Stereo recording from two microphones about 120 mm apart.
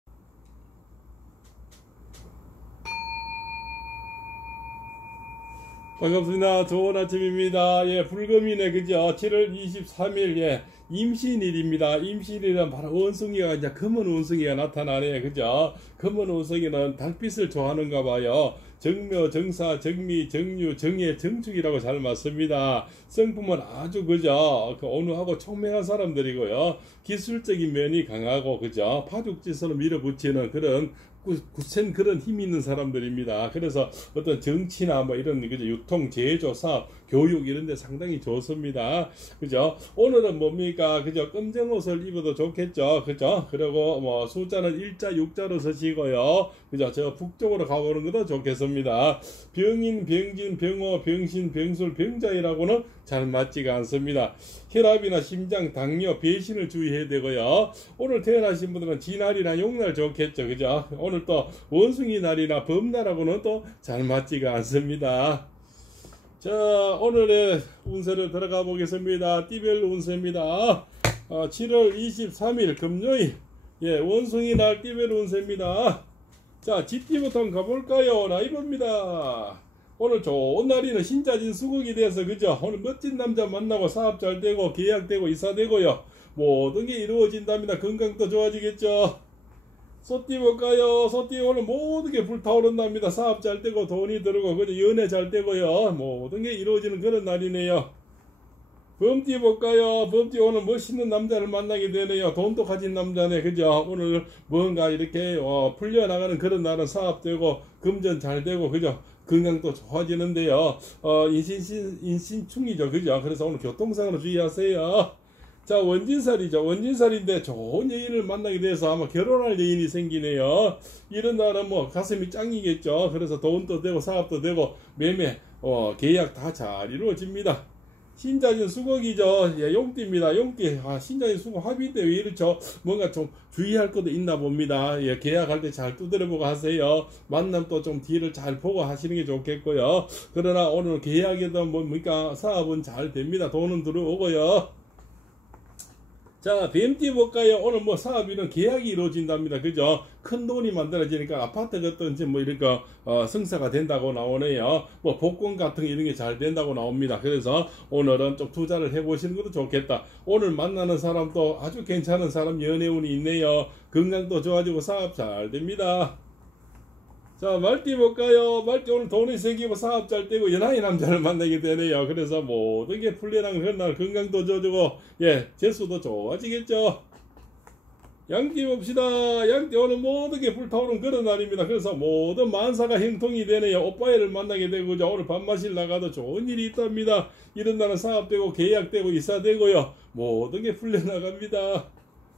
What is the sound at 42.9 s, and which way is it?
A man's voice, 30° left (ahead or behind).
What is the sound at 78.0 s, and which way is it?
Speech, 25° left (ahead or behind).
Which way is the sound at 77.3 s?
5° left (ahead or behind).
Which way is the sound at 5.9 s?
30° left (ahead or behind).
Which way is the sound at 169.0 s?
25° left (ahead or behind).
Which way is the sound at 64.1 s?
25° left (ahead or behind).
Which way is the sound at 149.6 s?
20° left (ahead or behind).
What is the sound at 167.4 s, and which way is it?
Speech, 15° left (ahead or behind).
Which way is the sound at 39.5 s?
30° left (ahead or behind).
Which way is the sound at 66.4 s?
40° left (ahead or behind).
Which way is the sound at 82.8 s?
30° left (ahead or behind).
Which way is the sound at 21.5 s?
30° left (ahead or behind).